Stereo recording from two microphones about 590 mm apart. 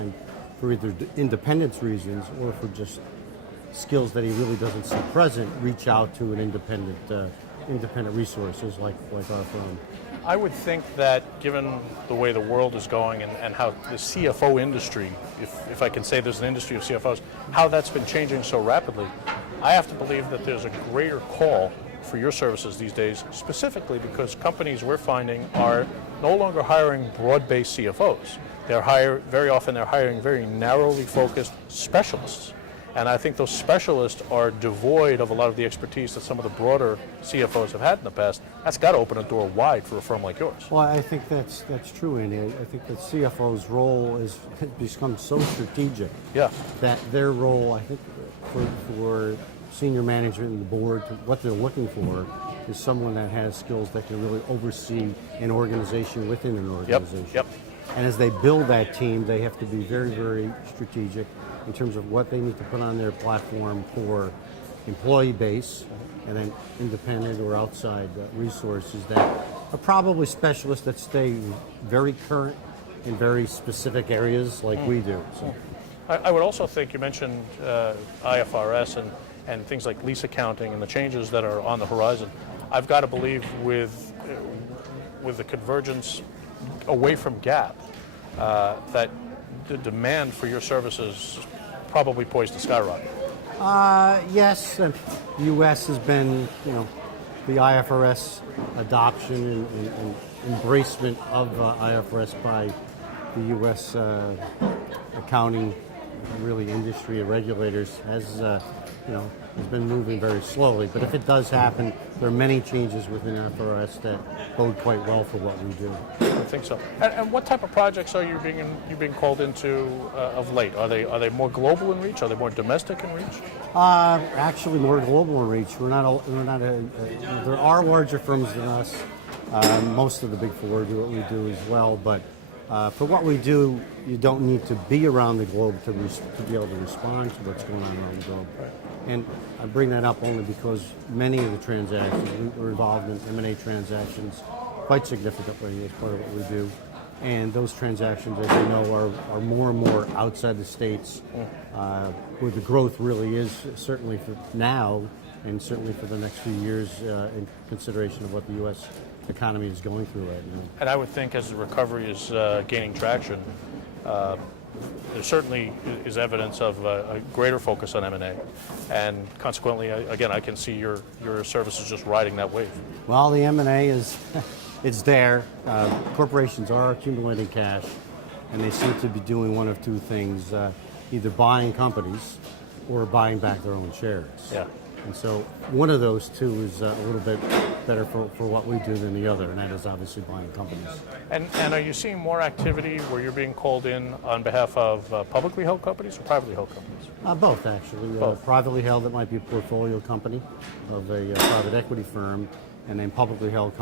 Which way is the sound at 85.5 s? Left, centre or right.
Left.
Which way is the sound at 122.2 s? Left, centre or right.
Left.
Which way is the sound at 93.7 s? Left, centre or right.
Right.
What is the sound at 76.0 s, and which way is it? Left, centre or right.
Speech, left.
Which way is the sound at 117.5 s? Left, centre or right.
Left.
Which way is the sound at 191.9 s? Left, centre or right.
Left.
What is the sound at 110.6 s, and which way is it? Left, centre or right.
Speech, right.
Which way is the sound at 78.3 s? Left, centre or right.
Left.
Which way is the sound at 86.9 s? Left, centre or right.
Left.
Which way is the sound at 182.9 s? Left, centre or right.
Right.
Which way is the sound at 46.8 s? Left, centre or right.
Right.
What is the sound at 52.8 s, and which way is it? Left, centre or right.
Speech, right.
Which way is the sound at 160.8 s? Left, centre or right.
Left.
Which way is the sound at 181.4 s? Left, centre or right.
Right.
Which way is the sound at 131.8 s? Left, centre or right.
Right.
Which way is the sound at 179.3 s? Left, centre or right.
Right.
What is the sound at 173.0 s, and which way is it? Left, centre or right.
Speech, right.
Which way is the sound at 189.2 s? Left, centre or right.
Right.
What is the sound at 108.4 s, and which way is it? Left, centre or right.
Speech, right.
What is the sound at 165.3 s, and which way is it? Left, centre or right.
Speech, left.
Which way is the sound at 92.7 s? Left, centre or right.
Left.